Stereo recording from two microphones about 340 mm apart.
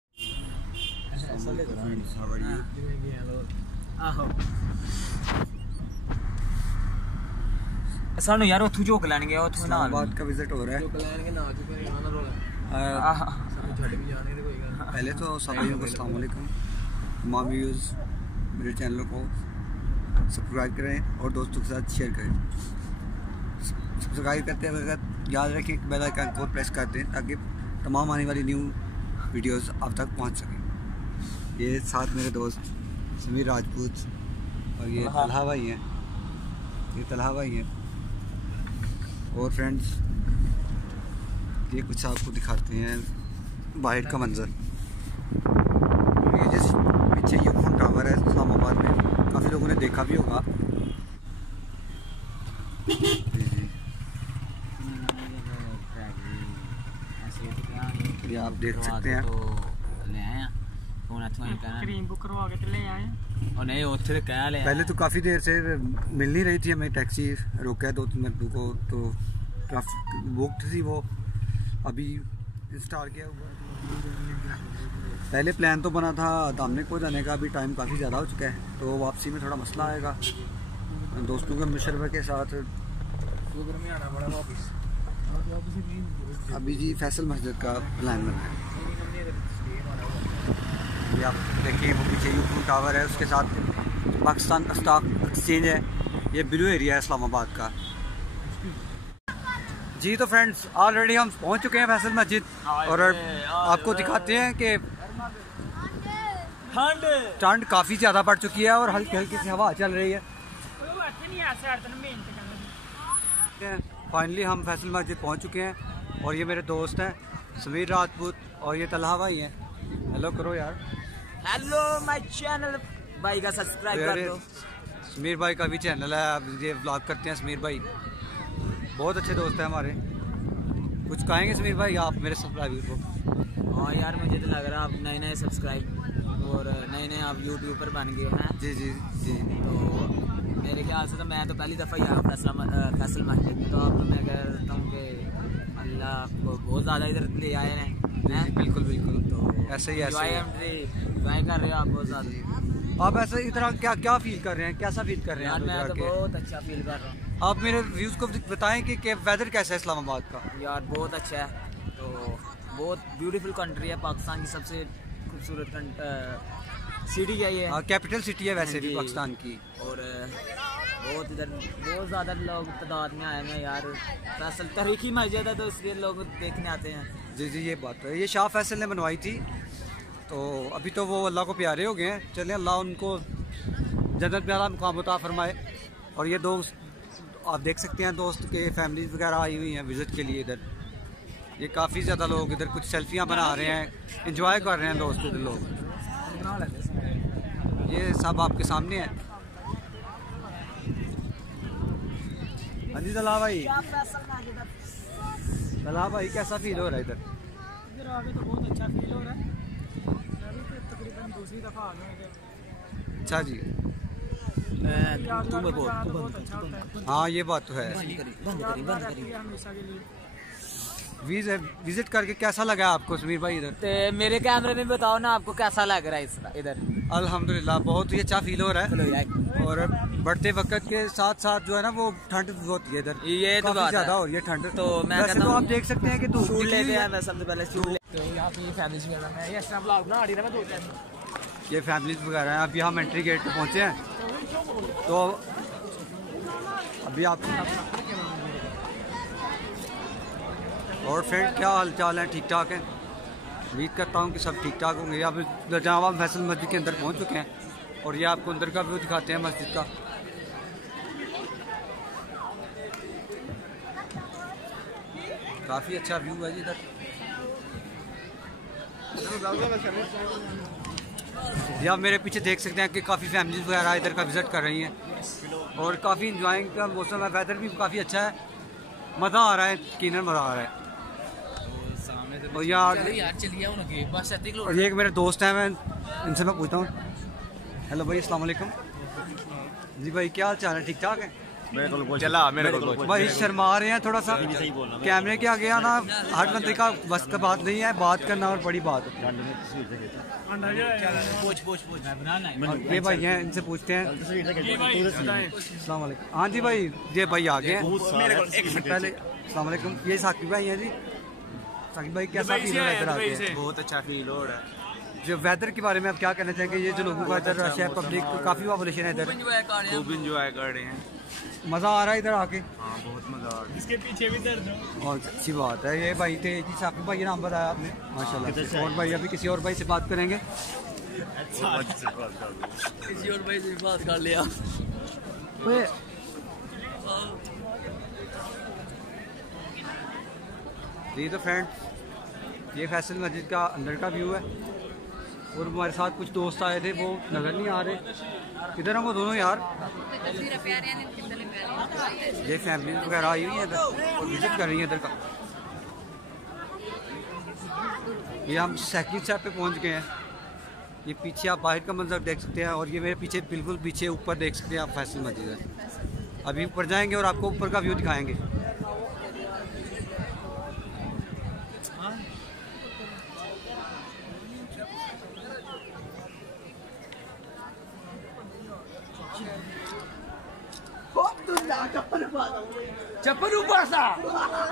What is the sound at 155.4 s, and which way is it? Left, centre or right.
Speech, centre.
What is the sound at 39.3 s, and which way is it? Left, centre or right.
Speech, centre.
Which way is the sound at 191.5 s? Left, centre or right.
Centre.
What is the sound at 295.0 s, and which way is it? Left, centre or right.
A man's voice, centre.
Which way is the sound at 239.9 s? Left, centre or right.
Left.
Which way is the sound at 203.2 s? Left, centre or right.
Centre.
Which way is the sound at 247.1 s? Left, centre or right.
Centre.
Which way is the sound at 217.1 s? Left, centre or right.
Centre.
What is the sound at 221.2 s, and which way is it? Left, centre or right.
Speech, centre.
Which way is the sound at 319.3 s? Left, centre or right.
Centre.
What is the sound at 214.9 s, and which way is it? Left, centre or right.
Speech, right.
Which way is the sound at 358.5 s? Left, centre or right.
Centre.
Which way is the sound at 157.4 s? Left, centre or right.
Centre.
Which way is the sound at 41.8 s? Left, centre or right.
Centre.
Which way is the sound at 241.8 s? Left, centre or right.
Centre.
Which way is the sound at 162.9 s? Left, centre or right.
Centre.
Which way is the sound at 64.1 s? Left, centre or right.
Centre.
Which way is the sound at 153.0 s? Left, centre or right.
Centre.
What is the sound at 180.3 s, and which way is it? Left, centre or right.
Speech, centre.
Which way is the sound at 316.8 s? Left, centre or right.
Centre.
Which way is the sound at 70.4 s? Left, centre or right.
Centre.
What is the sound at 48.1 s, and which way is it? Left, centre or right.
Vehicle, right.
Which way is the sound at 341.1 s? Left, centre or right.
Centre.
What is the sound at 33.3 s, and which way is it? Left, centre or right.
Speech, right.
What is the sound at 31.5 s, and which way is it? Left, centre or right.
Speech, centre.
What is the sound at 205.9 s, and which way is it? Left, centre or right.
Speech, centre.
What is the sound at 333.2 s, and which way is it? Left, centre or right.
Speech, left.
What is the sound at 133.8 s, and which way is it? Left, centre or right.
Speech, centre.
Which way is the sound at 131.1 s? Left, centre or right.
Centre.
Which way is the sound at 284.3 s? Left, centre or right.
Centre.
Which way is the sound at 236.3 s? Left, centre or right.
Centre.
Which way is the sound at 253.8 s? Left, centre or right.
Centre.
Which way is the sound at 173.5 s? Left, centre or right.
Left.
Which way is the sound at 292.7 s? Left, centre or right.
Centre.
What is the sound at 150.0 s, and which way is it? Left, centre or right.
Speech, centre.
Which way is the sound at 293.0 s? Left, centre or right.
Centre.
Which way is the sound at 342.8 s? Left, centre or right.
Centre.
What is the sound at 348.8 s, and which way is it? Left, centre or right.
Speech, centre.